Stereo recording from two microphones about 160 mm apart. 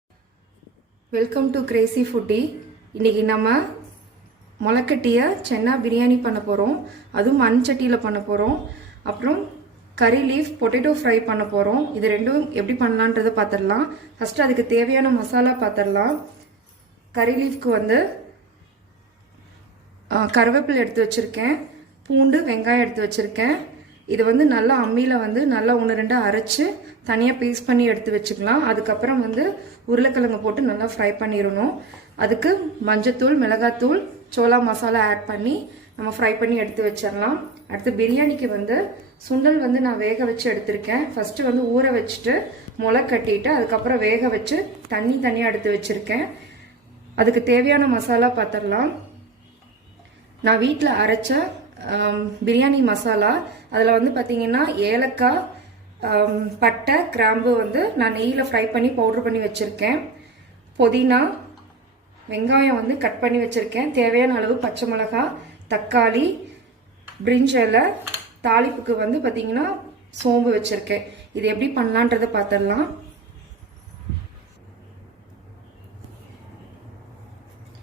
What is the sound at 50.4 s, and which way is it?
A woman's voice, 90° right.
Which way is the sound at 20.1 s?
90° right.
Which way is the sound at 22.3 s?
90° right.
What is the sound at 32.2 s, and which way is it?
A woman's voice, 80° right.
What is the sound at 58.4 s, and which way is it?
A woman's voice, 90° right.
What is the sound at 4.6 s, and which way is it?
A woman's voice, 90° right.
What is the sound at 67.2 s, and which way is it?
A woman's voice, 90° right.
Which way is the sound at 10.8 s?
90° right.